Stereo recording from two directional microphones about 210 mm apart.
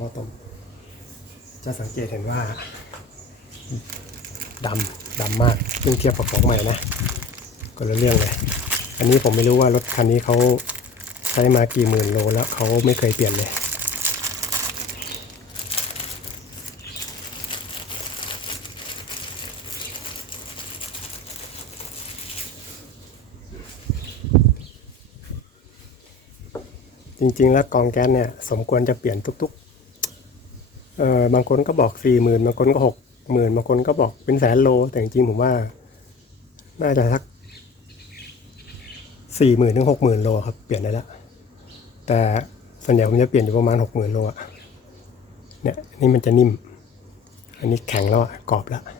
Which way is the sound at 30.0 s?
40° left (ahead or behind).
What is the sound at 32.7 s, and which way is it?
Speech, 45° left (ahead or behind).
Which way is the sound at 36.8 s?
40° left (ahead or behind).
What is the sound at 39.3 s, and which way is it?
Speech, 30° left (ahead or behind).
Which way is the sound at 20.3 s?
25° left (ahead or behind).